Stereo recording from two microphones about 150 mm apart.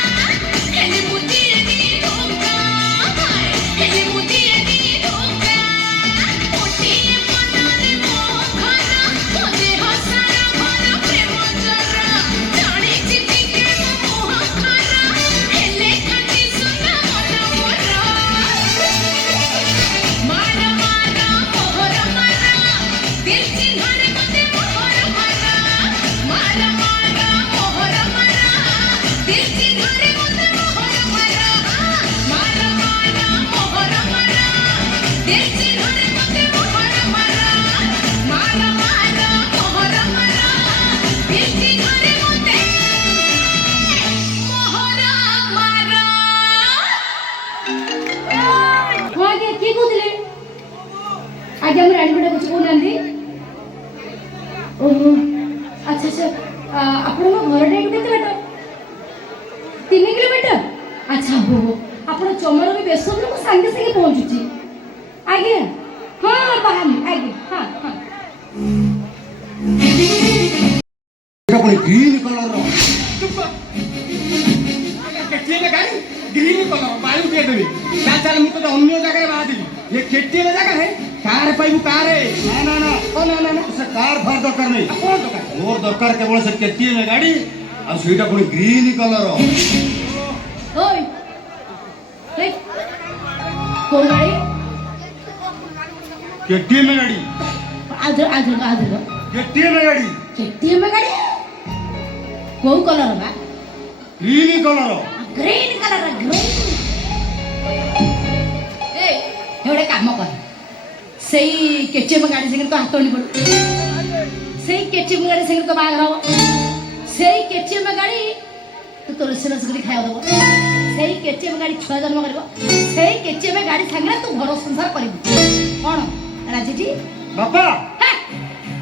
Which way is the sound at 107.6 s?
35° right (ahead or behind).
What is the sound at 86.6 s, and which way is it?
A man's voice, 35° right (ahead or behind).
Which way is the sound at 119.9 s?
30° right (ahead or behind).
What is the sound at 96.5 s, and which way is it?
A man's voice, 35° right (ahead or behind).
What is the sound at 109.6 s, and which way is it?
Music, 35° right (ahead or behind).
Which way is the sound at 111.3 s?
30° right (ahead or behind).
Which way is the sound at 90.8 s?
40° right (ahead or behind).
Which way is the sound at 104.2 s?
35° right (ahead or behind).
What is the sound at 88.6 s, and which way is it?
A man's voice, 40° right (ahead or behind).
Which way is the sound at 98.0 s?
30° right (ahead or behind).